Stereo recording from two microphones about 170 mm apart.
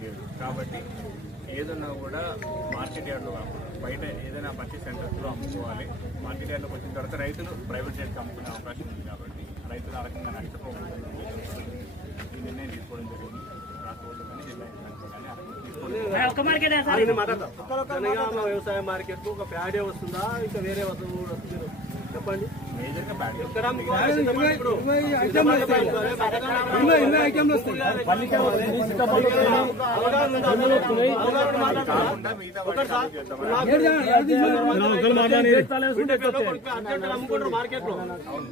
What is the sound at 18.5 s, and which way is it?
Speech, 5° left (ahead or behind).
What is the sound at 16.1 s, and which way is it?
Speech, 60° left (ahead or behind).